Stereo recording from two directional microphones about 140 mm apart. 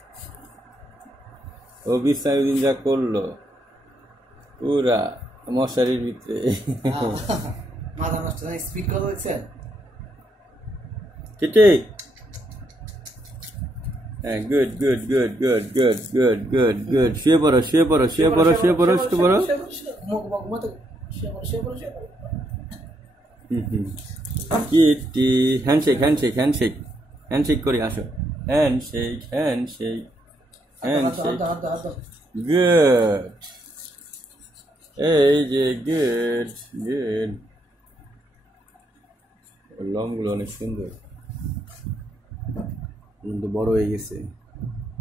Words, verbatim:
ও বিছানায় দিন যা করলো পুরা মশারির ভিতরে মাথা নষ্ট না স্পিড কত হচ্ছে কেটে হ্যাঁ good good good good good good good good শুয়ে পড়ো শুয়ে পড়ো শুয়ে পড়ো শুয়ে পড়ো শুয়ে পড়ো Kitty handshake handshake handshake handshake করে আসো হ্যান্ডশেক হ্যান্ডশেক হ্যান্ডশেক গুড এই যে গুড গুড লংগুলো অনেক সুন্দর কিন্তু বড় হয়ে গেছে।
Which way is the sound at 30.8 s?
25° right (ahead or behind).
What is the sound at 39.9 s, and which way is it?
Mantra, 30° right (ahead or behind).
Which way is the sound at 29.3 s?
Centre (ahead or behind).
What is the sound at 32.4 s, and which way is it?
Mantra, 35° right (ahead or behind).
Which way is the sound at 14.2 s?
15° right (ahead or behind).